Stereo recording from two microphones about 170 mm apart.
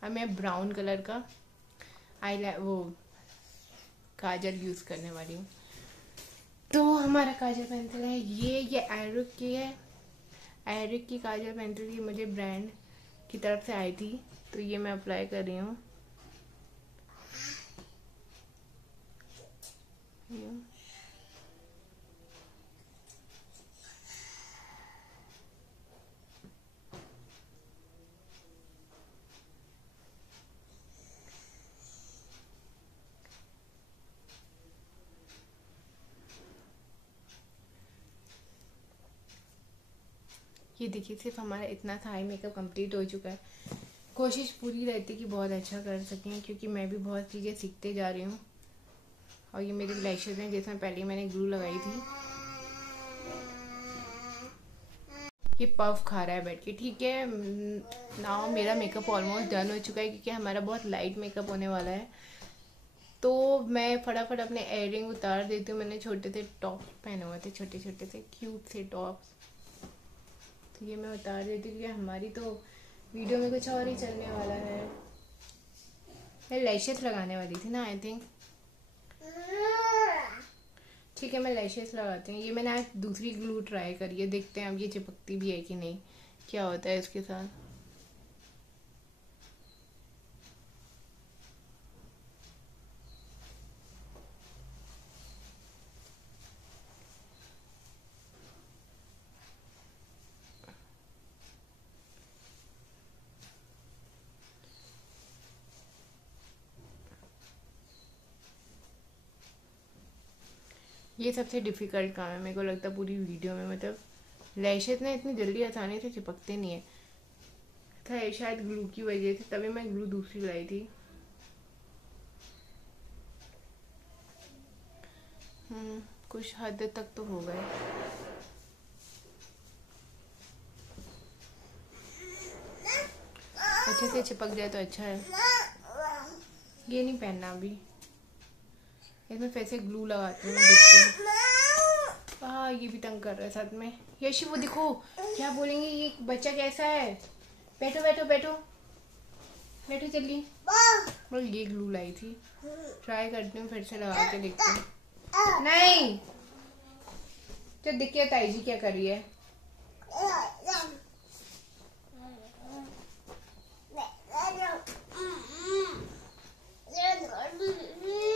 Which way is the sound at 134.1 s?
Centre (ahead or behind).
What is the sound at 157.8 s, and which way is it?
A woman's voice, 15° left (ahead or behind).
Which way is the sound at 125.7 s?
Centre (ahead or behind).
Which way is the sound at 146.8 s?
10° left (ahead or behind).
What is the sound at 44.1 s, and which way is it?
A woman's voice, 25° left (ahead or behind).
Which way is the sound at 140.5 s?
15° left (ahead or behind).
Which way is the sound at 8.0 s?
5° left (ahead or behind).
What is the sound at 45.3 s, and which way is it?
A woman's voice, 5° left (ahead or behind).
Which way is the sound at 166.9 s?
25° left (ahead or behind).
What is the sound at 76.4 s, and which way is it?
Speech, 10° left (ahead or behind).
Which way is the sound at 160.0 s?
20° left (ahead or behind).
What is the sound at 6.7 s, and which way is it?
Speech, 55° right (ahead or behind).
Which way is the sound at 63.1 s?
5° right (ahead or behind).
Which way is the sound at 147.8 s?
15° left (ahead or behind).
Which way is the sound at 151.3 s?
Centre (ahead or behind).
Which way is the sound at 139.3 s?
Centre (ahead or behind).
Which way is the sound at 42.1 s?
10° left (ahead or behind).